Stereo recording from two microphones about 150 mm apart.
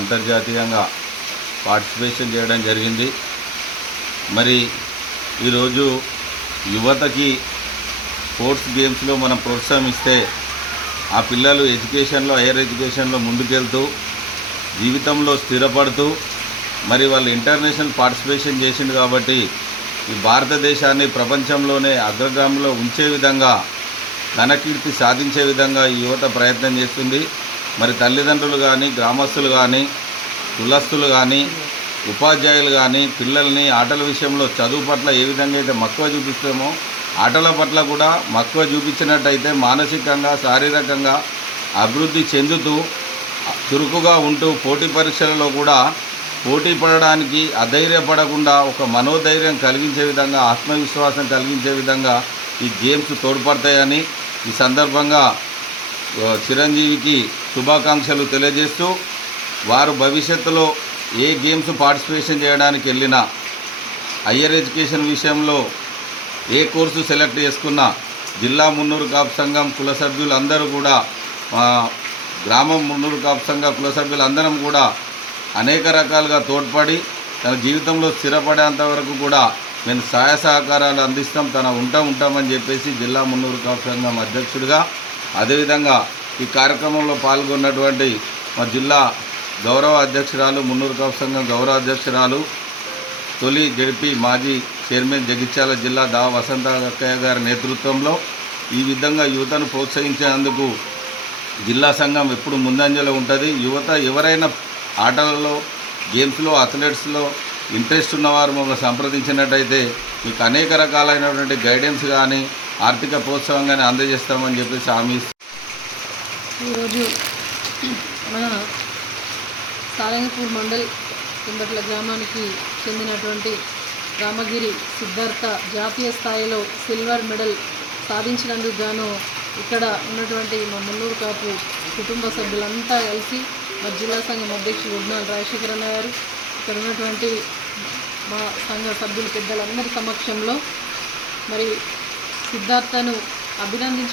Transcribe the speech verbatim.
అంతర్జాతీయంగా పార్టిసిపేషన్ చేయడం జరిగింది. మరి ఈరోజు యువతకి స్పోర్ట్స్ గేమ్స్లో మనం ప్రోత్సహిస్తే ఆ పిల్లలు ఎడ్యుకేషన్లో హైయర్ ఎడ్యుకేషన్లో ముందుకెళ్తూ జీవితంలో స్థిరపడుతూ మరి వాళ్ళు ఇంటర్నేషనల్ పార్టిసిపేషన్ చేసిండు కాబట్టి ఈ భారతదేశాన్ని ప్రపంచంలోనే అగ్రగామిలో ఉంచే విధంగా ఘనకీర్తి సాధించే విధంగా ఈ యువత ప్రయత్నం చేస్తుంది. మరి తల్లిదండ్రులు కానీ గ్రామస్తులు కానీ కులస్తులు కానీ ఉపాధ్యాయులు కానీ పిల్లల్ని ఆటల విషయంలో చదువు పట్ల ఏ విధంగా అయితే మక్కువ చూపిస్తామో ఆటల పట్ల కూడా మక్కువ చూపించినట్టయితే మానసికంగా శారీరకంగా అభివృద్ధి చెందుతూ చురుకుగా ఉంటూ పోటీ పరీక్షలలో కూడా పోటీ పడడానికి అధైర్యపడకుండా ఒక మనోధైర్యం కలిగించే విధంగా ఆత్మవిశ్వాసం కలిగించే విధంగా ఈ గేమ్స్ తోడ్పడతాయని ఈ సందర్భంగా చిరంజీవికి శుభాకాంక్షలు తెలియజేస్తూ వారు భవిష్యత్తులో ఏ గేమ్స్ పార్టిసిపేషన్ చేయడానికి వెళ్ళినా హయ్యర్ ఎడ్యుకేషన్ విషయంలో ఏ కోర్సు సెలెక్ట్ చేసుకున్నా జిల్లా మున్నూరు కాపు సంఘం కుల సభ్యులందరూ కూడా గ్రామం మున్నూరు కాపు సంఘ కుల సభ్యులందరం కూడా అనేక రకాలుగా తోడ్పడి తన జీవితంలో స్థిరపడేంత వరకు కూడా మేము సహాయ సహకారాలు అందిస్తాం, తన ఉంటా ఉంటామని చెప్పేసి జిల్లా మున్నూరు కాపు సంఘం అధ్యక్షుడిగా అదేవిధంగా ఈ కార్యక్రమంలో పాల్గొన్నటువంటి మా జిల్లా గౌరవ అధ్యక్షురాలు మున్నూరు కాపు సంఘం గౌరవ అధ్యక్షురాలు తొలి జడ్పీ మాజీ చైర్మన్ జగిత్యాల జిల్లా దా వసంత అక్కయ్య గారి నేతృత్వంలో ఈ విధంగా యువతను ప్రోత్సహించేందుకు జిల్లా సంఘం ఎప్పుడు ముందంజలో ఉంటుంది. యువత ఎవరైనా ఆటలలో గేమ్స్లో అథ్లెట్స్లో ఇంట్రెస్ట్ ఉన్నవారు మమ్మల్ని సంప్రదించినట్టయితే మీకు అనేక రకాలైనటువంటి గైడెన్స్ కానీ ఆర్థిక ప్రోత్సాహం కానీ అందజేస్తామని చెప్పేసి హామీ. ఈరోజు మన సారంగపూర్ మండల్ కింబట్ల గ్రామానికి చెందినటువంటి రామగిరి సిద్ధార్థ జాతీయ స్థాయిలో సిల్వర్ మెడల్ సాధించినందుకు గాను ఇక్కడ ఉన్నటువంటి మా మున్నూరు కాపు కుటుంబ సభ్యులంతా కలిసి మా జిల్లా సంఘం అధ్యక్షుడు ఉడ్నాల రాజశేఖర అన్న గారు ఇక్కడ ఉన్నటువంటి మా సంఘ సభ్యులు పెద్దలందరి సమక్షంలో మరి సిద్ధార్థను అభినందించి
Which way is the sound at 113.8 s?
30° left (ahead or behind).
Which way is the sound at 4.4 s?
30° left (ahead or behind).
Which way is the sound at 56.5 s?
35° left (ahead or behind).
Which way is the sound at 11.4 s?
30° left (ahead or behind).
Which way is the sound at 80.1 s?
35° left (ahead or behind).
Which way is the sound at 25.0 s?
30° left (ahead or behind).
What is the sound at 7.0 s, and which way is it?
Speech, 40° left (ahead or behind).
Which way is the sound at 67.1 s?
35° left (ahead or behind).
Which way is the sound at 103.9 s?
30° left (ahead or behind).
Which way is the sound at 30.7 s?
30° left (ahead or behind).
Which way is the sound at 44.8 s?
30° left (ahead or behind).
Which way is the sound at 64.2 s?
35° left (ahead or behind).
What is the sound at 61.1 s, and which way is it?
Speech, 35° left (ahead or behind).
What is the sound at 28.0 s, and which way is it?
A man's voice, 30° left (ahead or behind).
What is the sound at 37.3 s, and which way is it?
Speech, 30° left (ahead or behind).